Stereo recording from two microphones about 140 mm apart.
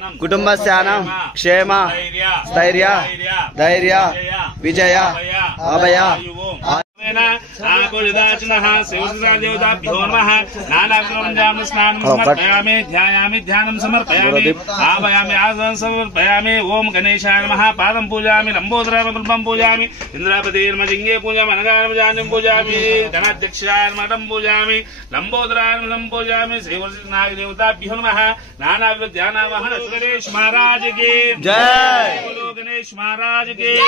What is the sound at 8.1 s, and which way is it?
A man's voice, 90° left.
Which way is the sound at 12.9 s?
40° left (ahead or behind).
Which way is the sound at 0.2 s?
Centre (ahead or behind).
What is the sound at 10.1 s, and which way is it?
A man's voice, 80° left.